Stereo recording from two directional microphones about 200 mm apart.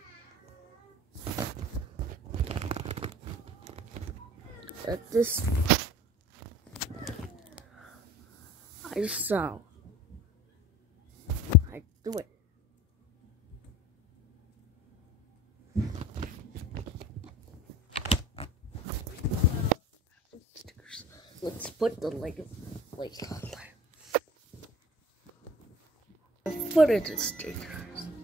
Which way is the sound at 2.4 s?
30° right (ahead or behind).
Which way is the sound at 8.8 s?
5° right (ahead or behind).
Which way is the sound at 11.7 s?
15° right (ahead or behind).